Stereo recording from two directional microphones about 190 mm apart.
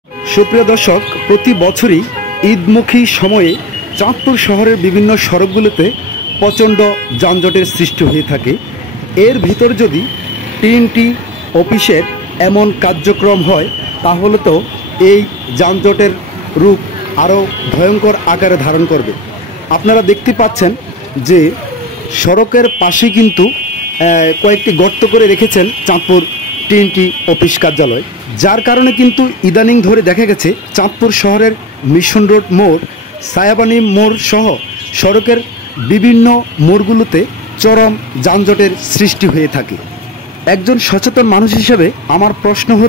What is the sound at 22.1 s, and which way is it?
Speech, 45° left (ahead or behind).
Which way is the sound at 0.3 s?
40° left (ahead or behind).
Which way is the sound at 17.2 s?
40° left (ahead or behind).